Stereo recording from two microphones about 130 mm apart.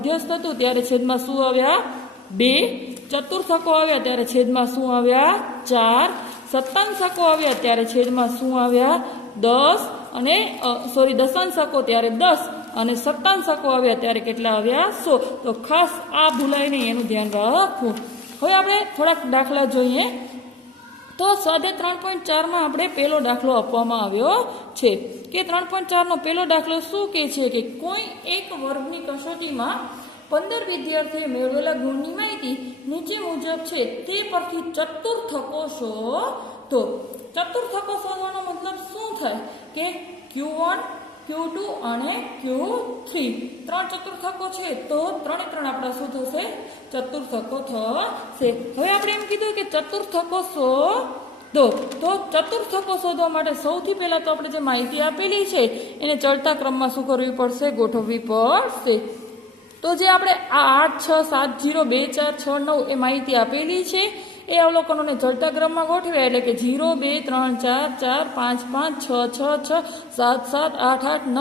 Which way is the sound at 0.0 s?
45° left (ahead or behind).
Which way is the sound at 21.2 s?
50° left (ahead or behind).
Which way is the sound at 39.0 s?
45° left (ahead or behind).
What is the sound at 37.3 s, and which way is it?
A woman's voice, 45° left (ahead or behind).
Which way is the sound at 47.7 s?
50° left (ahead or behind).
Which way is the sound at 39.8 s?
40° left (ahead or behind).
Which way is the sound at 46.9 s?
45° left (ahead or behind).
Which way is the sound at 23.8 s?
45° left (ahead or behind).